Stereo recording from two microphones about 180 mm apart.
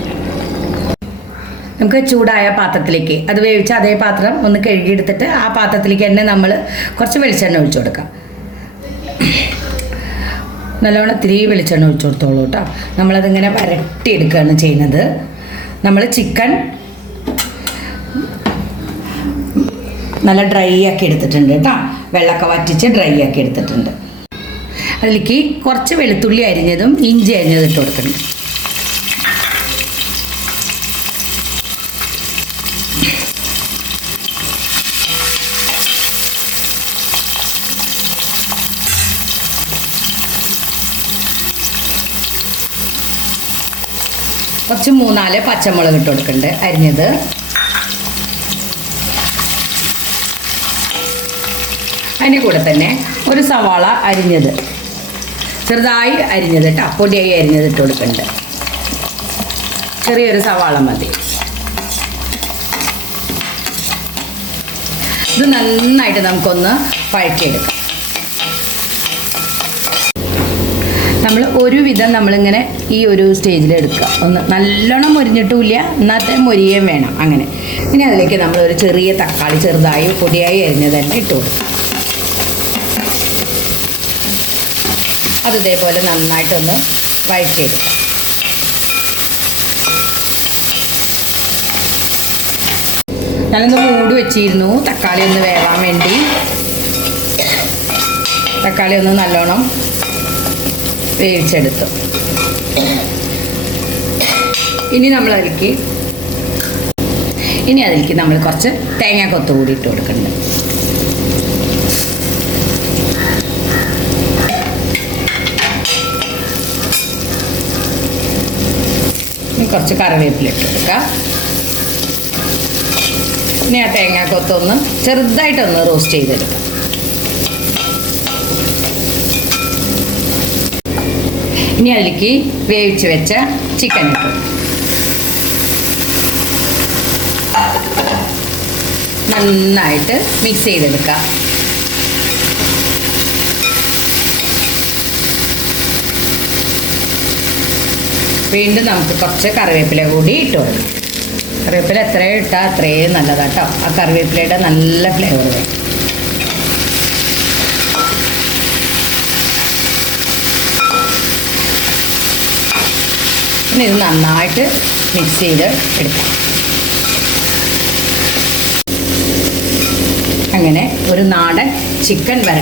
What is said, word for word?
നമുക്ക് ചൂടായ പാത്രത്തിലേക്ക്, അത് വേവിച്ച അതേ പാത്രം ഒന്ന് കഴുകിയെടുത്തിട്ട് ആ പാത്രത്തിലേക്ക് തന്നെ നമ്മൾ കുറച്ച് വെളിച്ചെണ്ണ ഒഴിച്ചു കൊടുക്കാം. നല്ലവണ്ണം ഇത്തിരി വെളിച്ചെണ്ണ ഒഴിച്ചു കൊടുത്തോളൂ കേട്ടോ. നമ്മളതിങ്ങനെ വരട്ടിയെടുക്കുകയാണ് ചെയ്യുന്നത്. നമ്മൾ ചിക്കൻ നല്ല ഡ്രൈ ആക്കി എടുത്തിട്ടുണ്ട് കേട്ടോ. വെള്ളമൊക്കെ വറ്റിച്ച് ഡ്രൈ ആക്കി എടുത്തിട്ടുണ്ട്. അതിലേക്ക് കുറച്ച് വെളുത്തുള്ളി അരിഞ്ഞതും ഇഞ്ചി അരിഞ്ഞതും ഇട്ട് കൊടുക്കുന്നുണ്ട്. കുറച്ച് മൂന്നാല് പച്ചമുളക് ഇട്ട് കൊടുക്കുന്നുണ്ട് അരിഞ്ഞത്. അതിൻ്റെ കൂടെ തന്നെ ഒരു സവാള അരിഞ്ഞത്, ചെറുതായി അരിഞ്ഞത് കേട്ടോ, പൊടിയായി അരിഞ്ഞത് ഇട്ട് കൊടുക്കുന്നുണ്ട്. ചെറിയൊരു സവാള മതി. ഇത് നന്നായിട്ട് നമുക്കൊന്ന് വഴറ്റിയെടുക്കാം. നമ്മൾ ഒരുവിധം നമ്മളിങ്ങനെ ഈ ഒരു സ്റ്റേജിൽ എടുക്കുക. ഒന്ന് നല്ലോണം മൊരിഞ്ഞിട്ടുമില്ല, എന്നാത്തെ മൊരിയേം വേണം. അങ്ങനെ ഇനി അതിലേക്ക് നമ്മളൊരു ചെറിയ തക്കാളി ചെറുതായി പൊടിയായി അരിഞ്ഞത് തന്നെ ഇട്ട് കൊടുക്കും. അത് ഇതേപോലെ നന്നായിട്ടൊന്ന് വഴറ്റിയെടുക്കാം. ഞാനൊന്ന് മൂടി വെച്ചിരുന്നു തക്കാളി ഒന്ന് വേവാൻ വേണ്ടി. തക്കാളി ഒന്ന് നല്ലോണം വേവിച്ചെടുത്തു. ഇനി നമ്മൾ അതിലേക്ക് ഇനി അതിലേക്ക് നമ്മൾ കുറച്ച് തേങ്ങാക്കൊത്ത് കൂടി ഇട്ട് കൊടുക്കുന്നുണ്ട്. കുറച്ച് കറിവേപ്പില ഇട്ട് കൊടുക്കാം. ഇനി ആ തേങ്ങാക്കൊത്തൊന്ന് ചെറുതായിട്ടൊന്ന് റോസ്റ്റ് ചെയ്തെടുക്കാം. ഇനി അതിലേക്ക് വേവിച്ച് വെച്ച ചിക്കൻ ഇട്ടു. നന്നായിട്ട് മിക്സ് ചെയ്തെടുക്കാം. വീണ്ടും നമുക്ക് കുറച്ച് കറിവേപ്പില കൂടി ഇട്ട് കൊടുക്കാം. കറിവേപ്പില എത്രയും ഇട്ടാൽ അത്രയും നല്ലതാട്ടോ. ആ കറിവേപ്പിലയുടെ നല്ല ഫ്ലേവർ വേണം. ഇനി ഇത് നന്നായിട്ട് മിക്സ് ചെയ്ത് എടുക്കാം. അങ്ങനെ ഒരു നാടൻ ചിക്കൻ വരട്ടി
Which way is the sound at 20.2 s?
30° right (ahead or behind).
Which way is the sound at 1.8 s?
65° right (ahead or behind).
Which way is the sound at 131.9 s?
50° right (ahead or behind).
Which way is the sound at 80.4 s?
50° right (ahead or behind).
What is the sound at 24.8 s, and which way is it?
A woman's voice, 60° right (ahead or behind).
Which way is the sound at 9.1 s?
65° right (ahead or behind).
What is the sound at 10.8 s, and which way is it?
A woman's voice, 60° right (ahead or behind).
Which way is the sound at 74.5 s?
60° right (ahead or behind).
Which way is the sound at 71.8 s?
55° right (ahead or behind).